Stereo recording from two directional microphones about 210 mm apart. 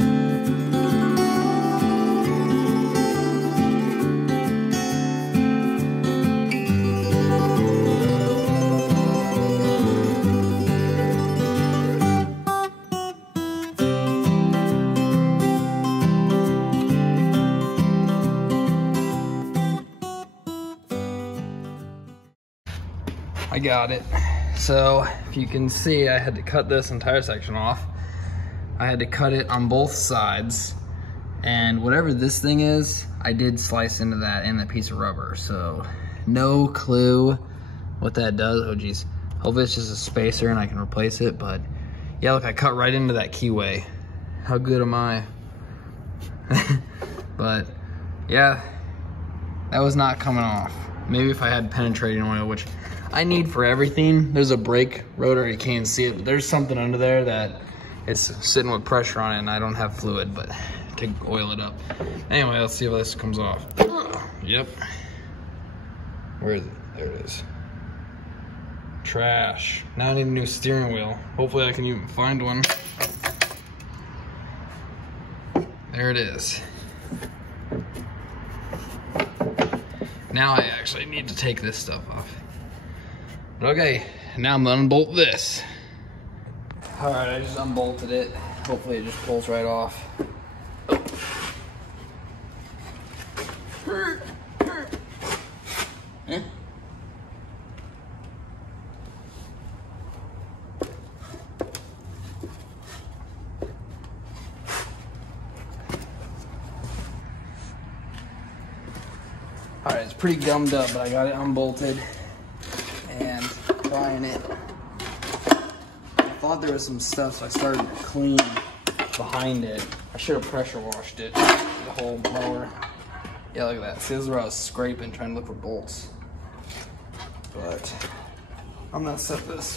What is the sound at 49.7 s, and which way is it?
A man's voice, 20° right (ahead or behind).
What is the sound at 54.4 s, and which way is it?
A man's voice, 15° right (ahead or behind).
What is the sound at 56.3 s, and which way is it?
A man's voice, centre (ahead or behind).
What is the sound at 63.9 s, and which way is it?
Speech, 30° right (ahead or behind).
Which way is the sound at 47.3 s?
10° right (ahead or behind).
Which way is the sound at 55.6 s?
Centre (ahead or behind).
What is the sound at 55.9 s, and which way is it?
Speech, 15° right (ahead or behind).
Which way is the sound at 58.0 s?
10° right (ahead or behind).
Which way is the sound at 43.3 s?
15° right (ahead or behind).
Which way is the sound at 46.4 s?
10° right (ahead or behind).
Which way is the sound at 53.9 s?
30° right (ahead or behind).